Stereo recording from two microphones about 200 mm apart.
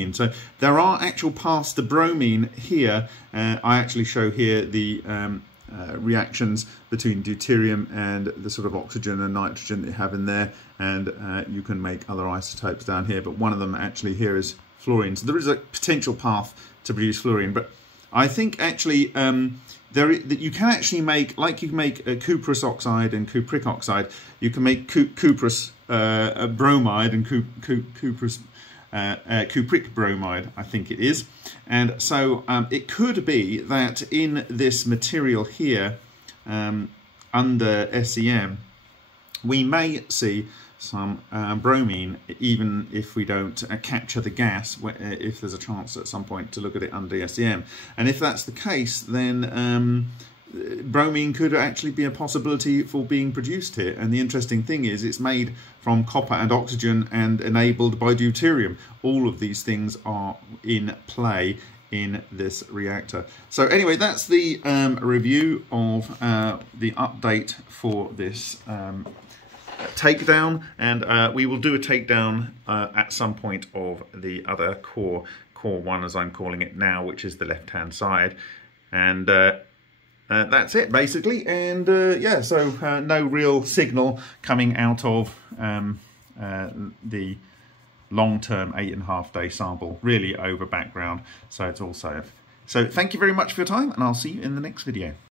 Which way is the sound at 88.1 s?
5° right (ahead or behind).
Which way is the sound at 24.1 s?
15° right (ahead or behind).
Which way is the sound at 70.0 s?
15° right (ahead or behind).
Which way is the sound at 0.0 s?
10° right (ahead or behind).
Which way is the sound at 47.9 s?
10° right (ahead or behind).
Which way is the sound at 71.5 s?
30° right (ahead or behind).